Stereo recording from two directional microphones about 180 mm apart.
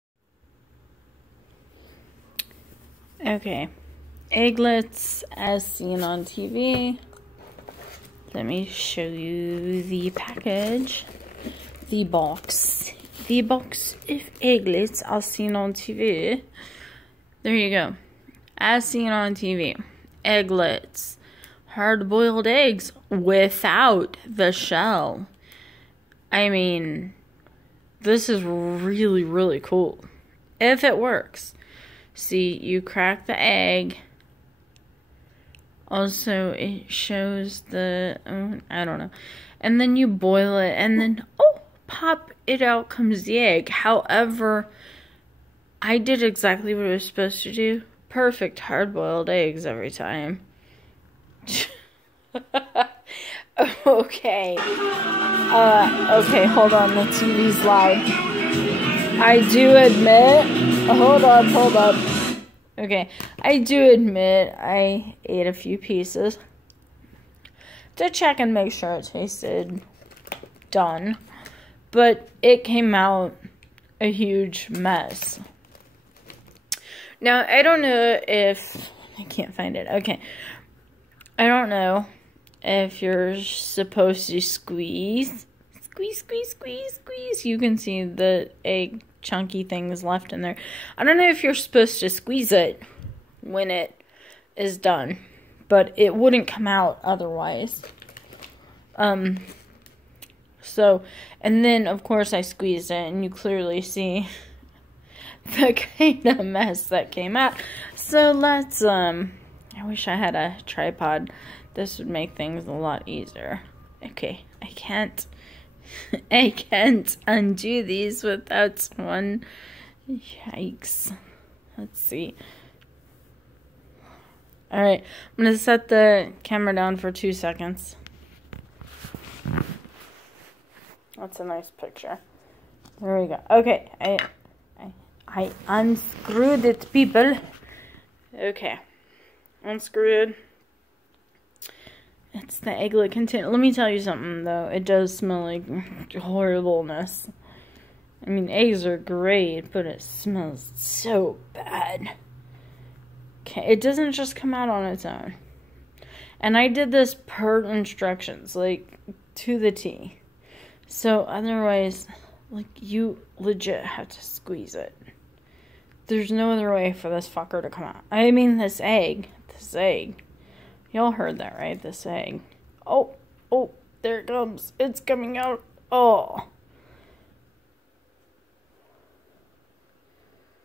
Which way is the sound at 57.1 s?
20° left (ahead or behind).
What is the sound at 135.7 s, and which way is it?
Speech, 5° left (ahead or behind).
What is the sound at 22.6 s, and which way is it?
A woman's voice, centre (ahead or behind).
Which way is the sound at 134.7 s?
10° left (ahead or behind).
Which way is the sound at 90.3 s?
5° left (ahead or behind).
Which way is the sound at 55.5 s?
10° left (ahead or behind).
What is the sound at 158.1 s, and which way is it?
A woman's voice, centre (ahead or behind).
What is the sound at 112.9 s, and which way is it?
Speech, 5° left (ahead or behind).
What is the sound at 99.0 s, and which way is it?
Speech, 5° left (ahead or behind).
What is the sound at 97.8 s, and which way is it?
Crumpling, 50° left (ahead or behind).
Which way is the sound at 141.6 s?
5° left (ahead or behind).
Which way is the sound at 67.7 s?
Centre (ahead or behind).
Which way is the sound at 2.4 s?
5° left (ahead or behind).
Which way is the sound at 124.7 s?
Centre (ahead or behind).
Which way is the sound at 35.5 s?
5° left (ahead or behind).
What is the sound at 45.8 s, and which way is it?
A woman's voice, 5° left (ahead or behind).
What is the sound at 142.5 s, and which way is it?
Speech, 5° left (ahead or behind).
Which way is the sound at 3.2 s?
5° left (ahead or behind).